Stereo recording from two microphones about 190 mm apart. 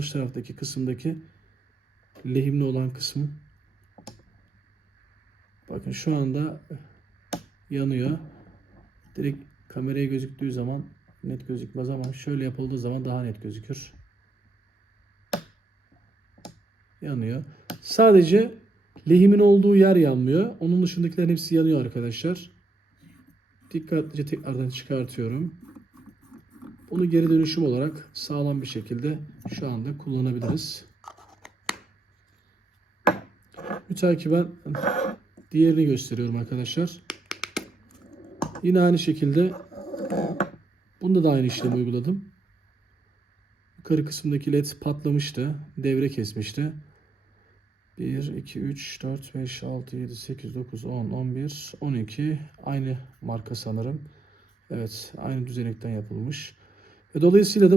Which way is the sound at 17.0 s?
55° right (ahead or behind).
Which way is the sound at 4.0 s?
30° left (ahead or behind).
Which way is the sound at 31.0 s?
Centre (ahead or behind).